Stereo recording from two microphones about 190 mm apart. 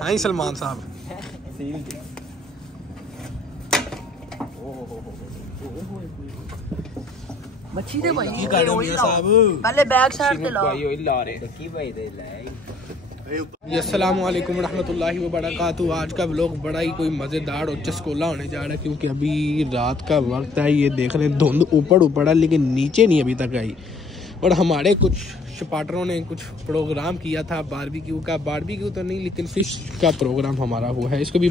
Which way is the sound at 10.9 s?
50° left (ahead or behind).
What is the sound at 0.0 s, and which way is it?
Speech, centre (ahead or behind).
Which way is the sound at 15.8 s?
Centre (ahead or behind).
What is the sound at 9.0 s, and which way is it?
Speech, 45° left (ahead or behind).